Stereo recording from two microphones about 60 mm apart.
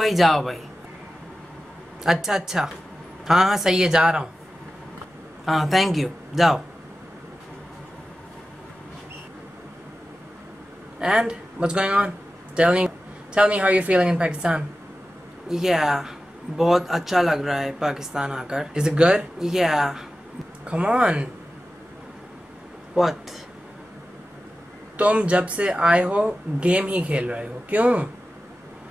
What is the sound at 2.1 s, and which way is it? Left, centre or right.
A woman's voice, centre.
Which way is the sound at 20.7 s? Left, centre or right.
Centre.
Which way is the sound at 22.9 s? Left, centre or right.
Centre.